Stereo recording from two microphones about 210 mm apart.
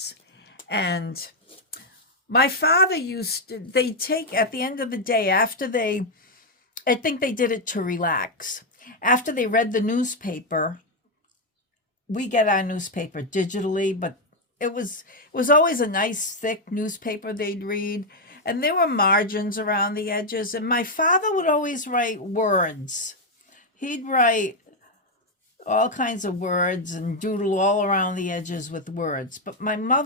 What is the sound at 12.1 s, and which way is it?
Speech, 35° left (ahead or behind).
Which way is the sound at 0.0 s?
50° left (ahead or behind).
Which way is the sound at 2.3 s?
50° left (ahead or behind).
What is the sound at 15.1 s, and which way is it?
Speech, 40° left (ahead or behind).